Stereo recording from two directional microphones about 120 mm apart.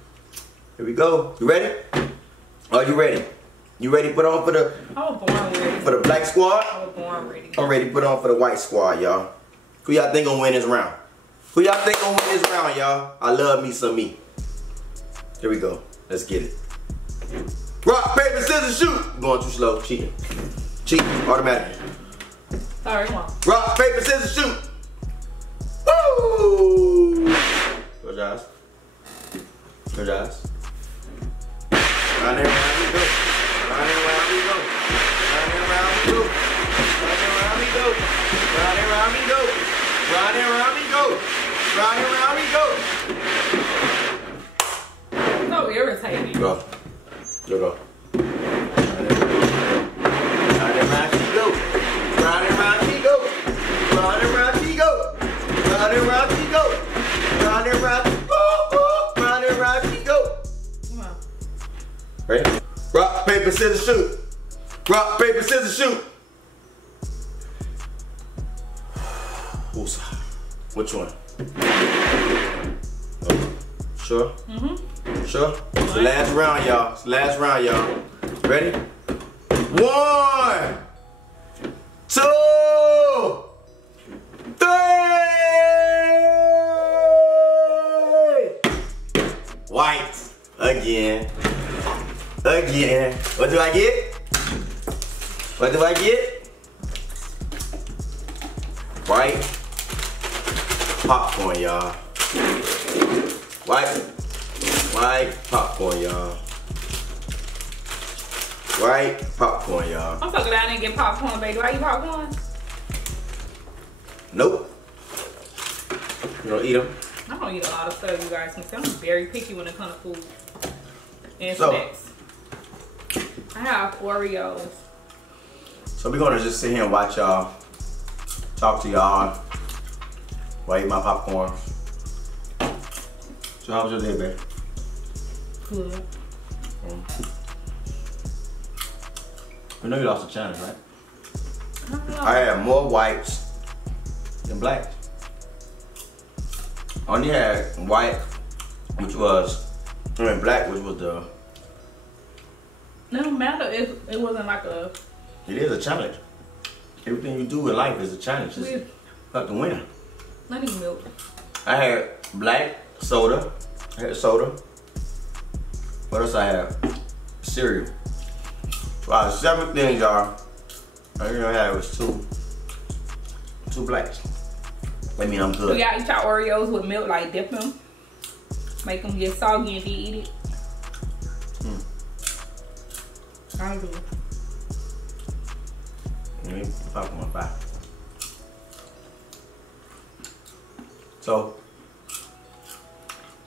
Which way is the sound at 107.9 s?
Centre (ahead or behind).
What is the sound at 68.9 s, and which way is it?
Music, centre (ahead or behind).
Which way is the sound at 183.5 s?
Centre (ahead or behind).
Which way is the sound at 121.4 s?
5° right (ahead or behind).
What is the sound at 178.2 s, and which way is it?
Music, centre (ahead or behind).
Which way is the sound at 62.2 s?
5° right (ahead or behind).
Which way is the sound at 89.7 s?
Centre (ahead or behind).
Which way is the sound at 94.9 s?
30° right (ahead or behind).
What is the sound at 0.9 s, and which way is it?
Speech, centre (ahead or behind).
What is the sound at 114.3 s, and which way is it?
Speech, 5° right (ahead or behind).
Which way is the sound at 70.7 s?
Centre (ahead or behind).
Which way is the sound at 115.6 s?
Centre (ahead or behind).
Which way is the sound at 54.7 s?
Centre (ahead or behind).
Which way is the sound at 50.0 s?
10° right (ahead or behind).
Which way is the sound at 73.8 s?
Centre (ahead or behind).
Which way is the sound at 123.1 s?
10° right (ahead or behind).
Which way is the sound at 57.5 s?
Centre (ahead or behind).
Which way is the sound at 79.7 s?
Centre (ahead or behind).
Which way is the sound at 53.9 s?
5° right (ahead or behind).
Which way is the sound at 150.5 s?
Centre (ahead or behind).